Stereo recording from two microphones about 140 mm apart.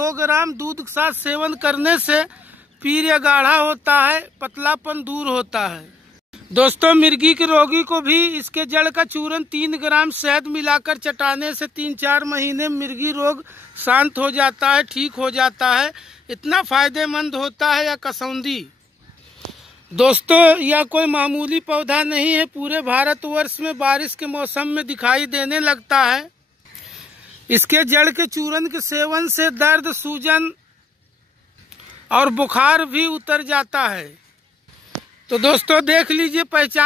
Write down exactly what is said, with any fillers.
दो ग्राम दूध के साथ सेवन करने से पीर्य गाढ़ा होता है, पतलापन दूर होता है। दोस्तों, मिर्गी के रोगी को भी इसके जड़ का चूरन तीन ग्राम शहद मिलाकर चटाने से तीन चार महीने मिर्गी रोग शांत हो जाता है, ठीक हो जाता है। इतना फायदेमंद होता है यह कसौंदी। दोस्तों, यह कोई मामूली पौधा नहीं है, पूरे भारतवर्ष में बारिश के मौसम में दिखाई देने लगता है। इसके जड़ के चूरन के सेवन से दर्द, सूजन और बुखार भी उतर जाता है। तो दोस्तों, देख लीजिए, पहचान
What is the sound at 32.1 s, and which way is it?
Speech, 10° right (ahead or behind).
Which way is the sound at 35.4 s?
10° right (ahead or behind).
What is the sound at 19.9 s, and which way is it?
Speech, 5° right (ahead or behind).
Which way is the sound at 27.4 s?
15° right (ahead or behind).